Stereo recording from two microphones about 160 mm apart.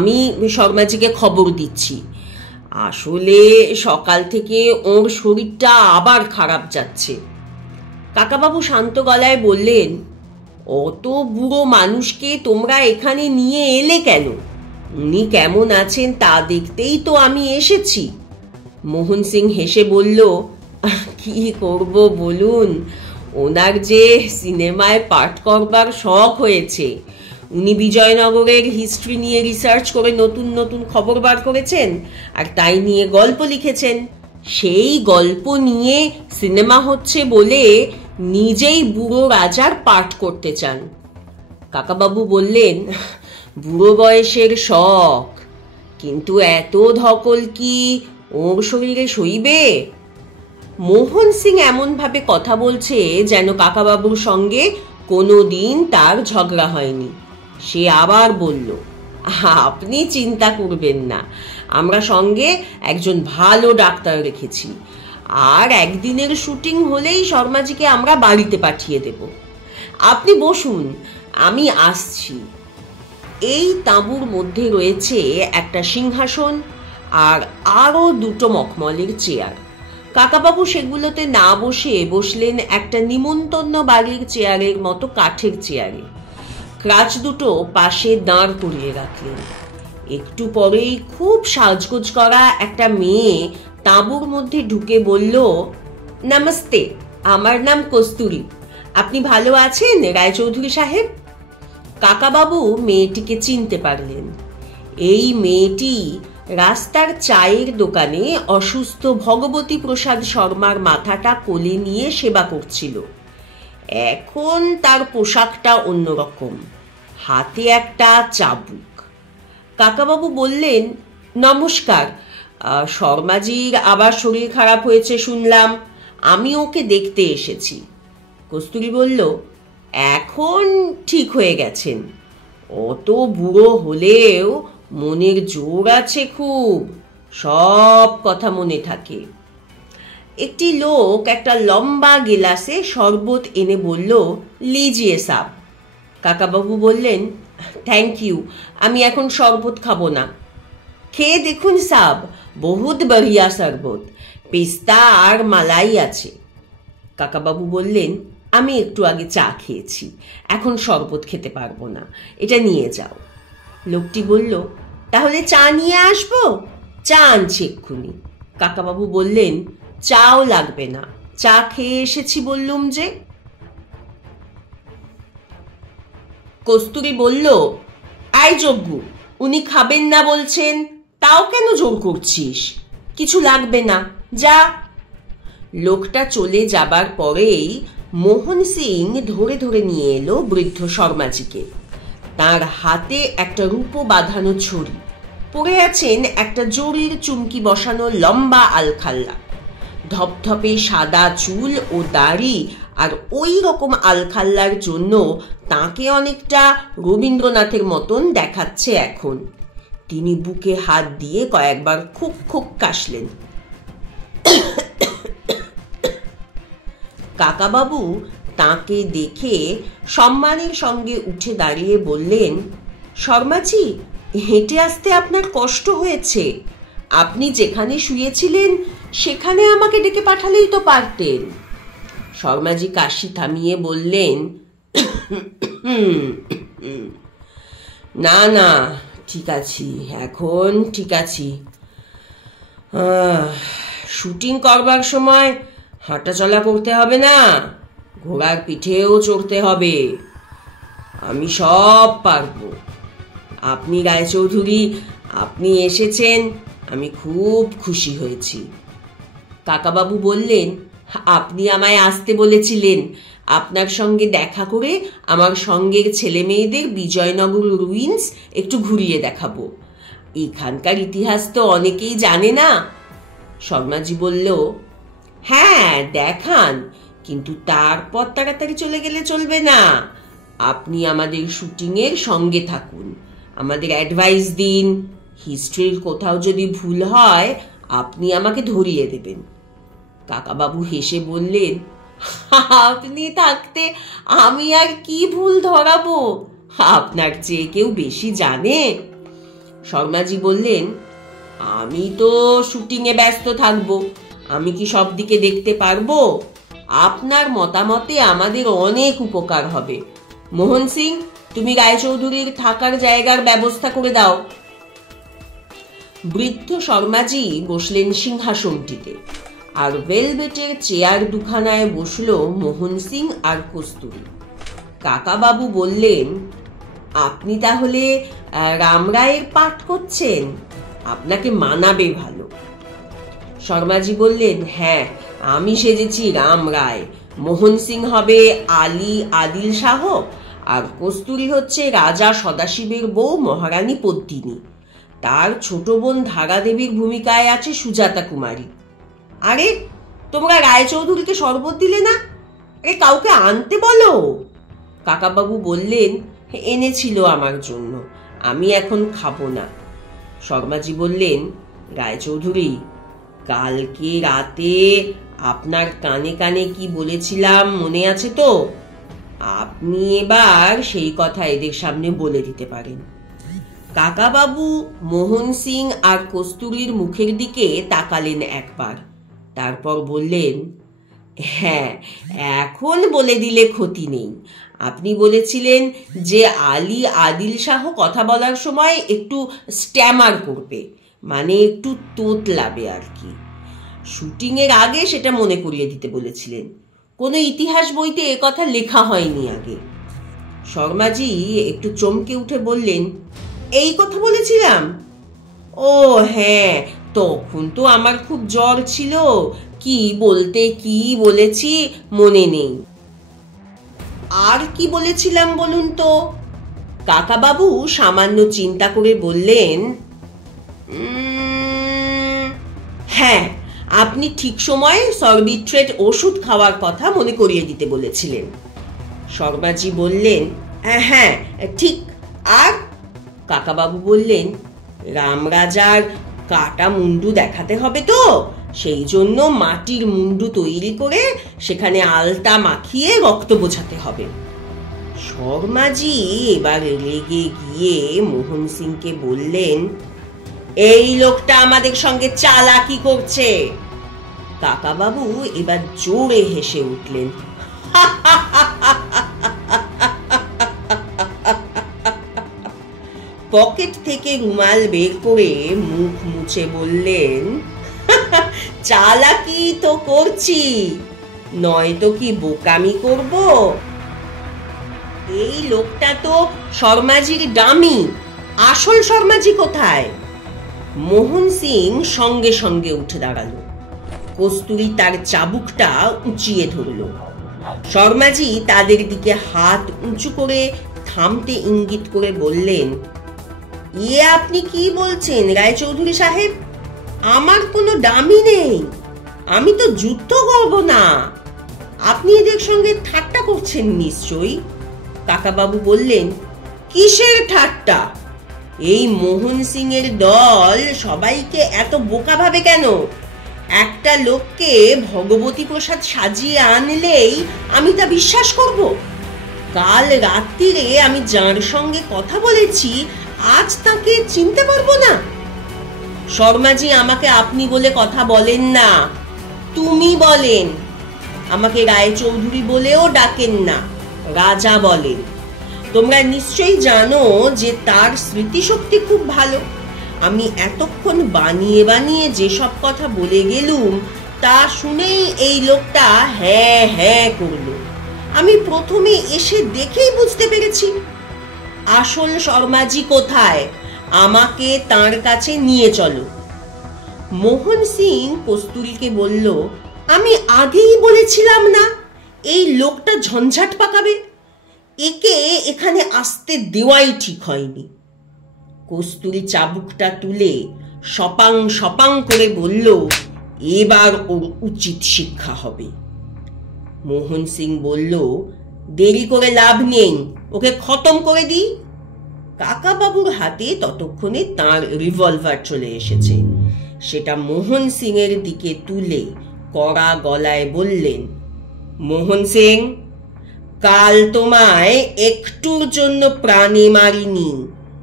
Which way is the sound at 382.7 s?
40° right (ahead or behind).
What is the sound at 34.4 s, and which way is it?
Speech, 35° right (ahead or behind).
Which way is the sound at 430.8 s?
45° right (ahead or behind).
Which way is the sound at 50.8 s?
40° right (ahead or behind).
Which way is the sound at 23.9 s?
40° right (ahead or behind).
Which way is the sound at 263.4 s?
35° right (ahead or behind).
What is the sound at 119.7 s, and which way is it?
Speech, 40° right (ahead or behind).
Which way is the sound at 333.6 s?
35° right (ahead or behind).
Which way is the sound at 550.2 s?
45° right (ahead or behind).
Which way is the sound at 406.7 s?
40° right (ahead or behind).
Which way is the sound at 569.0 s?
45° right (ahead or behind).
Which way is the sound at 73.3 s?
40° right (ahead or behind).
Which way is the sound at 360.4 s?
40° right (ahead or behind).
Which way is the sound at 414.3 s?
40° right (ahead or behind).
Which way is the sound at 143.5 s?
40° right (ahead or behind).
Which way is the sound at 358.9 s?
40° right (ahead or behind).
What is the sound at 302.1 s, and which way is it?
A woman's voice, 30° right (ahead or behind).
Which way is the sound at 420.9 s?
35° right (ahead or behind).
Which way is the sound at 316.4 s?
35° right (ahead or behind).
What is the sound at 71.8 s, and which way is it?
Speech, 40° right (ahead or behind).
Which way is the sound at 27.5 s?
45° right (ahead or behind).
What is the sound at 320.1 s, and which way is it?
Speech, 30° right (ahead or behind).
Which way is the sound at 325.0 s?
35° right (ahead or behind).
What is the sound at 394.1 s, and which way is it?
A woman's voice, 40° right (ahead or behind).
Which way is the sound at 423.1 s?
45° right (ahead or behind).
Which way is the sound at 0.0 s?
40° right (ahead or behind).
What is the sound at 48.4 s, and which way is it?
A woman's voice, 35° right (ahead or behind).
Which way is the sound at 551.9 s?
45° right (ahead or behind).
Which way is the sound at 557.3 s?
45° right (ahead or behind).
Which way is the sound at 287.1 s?
40° right (ahead or behind).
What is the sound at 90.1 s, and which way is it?
Speech, 40° right (ahead or behind).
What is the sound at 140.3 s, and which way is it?
Speech, 40° right (ahead or behind).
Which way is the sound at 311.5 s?
35° right (ahead or behind).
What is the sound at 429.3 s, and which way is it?
Speech, 45° right (ahead or behind).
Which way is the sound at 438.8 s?
35° right (ahead or behind).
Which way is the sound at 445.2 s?
45° right (ahead or behind).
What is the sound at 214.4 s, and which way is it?
Cough, 35° right (ahead or behind).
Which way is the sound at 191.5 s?
35° right (ahead or behind).